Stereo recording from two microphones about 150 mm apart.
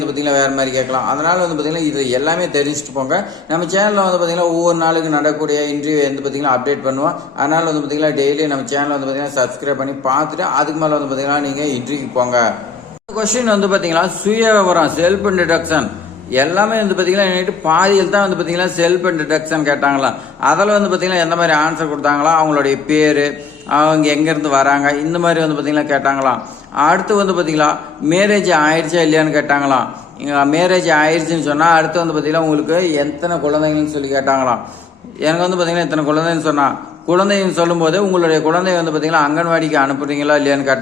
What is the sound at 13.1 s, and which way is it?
A man's voice, 5° right (ahead or behind).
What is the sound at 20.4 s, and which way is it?
A man's voice, 10° right (ahead or behind).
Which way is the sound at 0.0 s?
25° right (ahead or behind).